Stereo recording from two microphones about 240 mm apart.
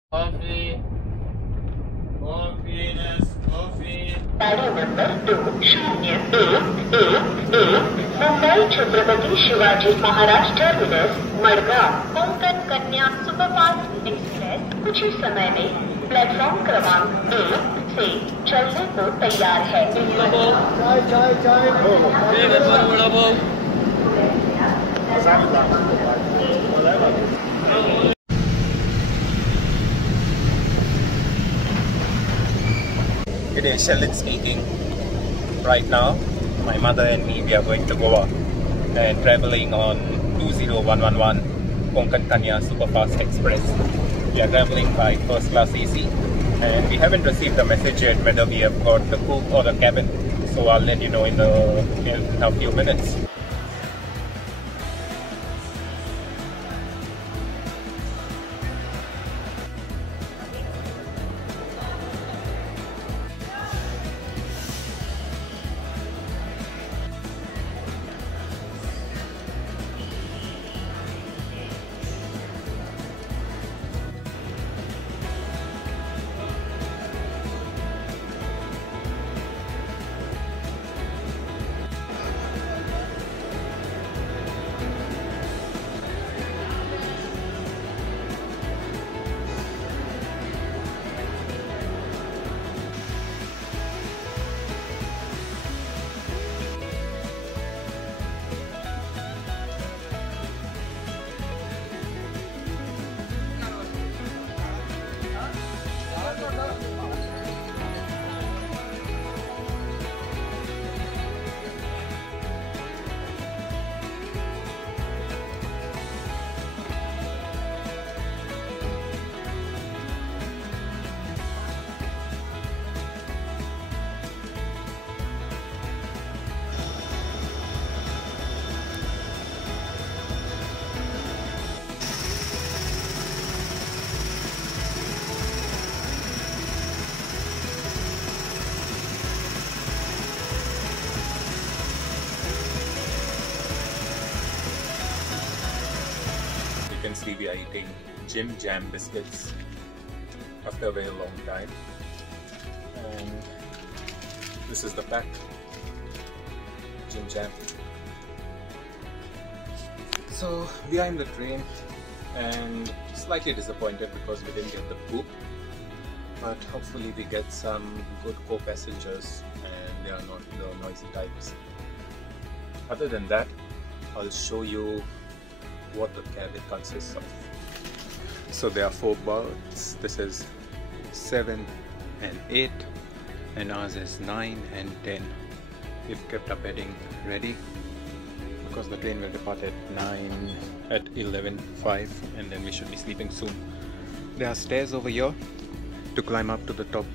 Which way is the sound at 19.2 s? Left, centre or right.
Centre.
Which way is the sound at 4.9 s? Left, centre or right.
Centre.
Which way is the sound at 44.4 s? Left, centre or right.
Right.